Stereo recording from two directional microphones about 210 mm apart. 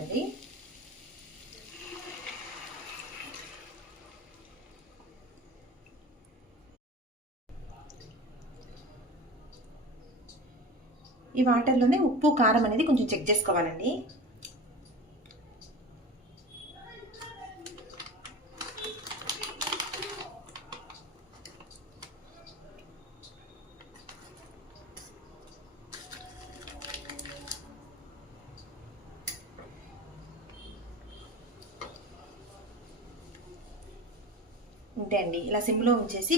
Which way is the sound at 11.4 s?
40° right (ahead or behind).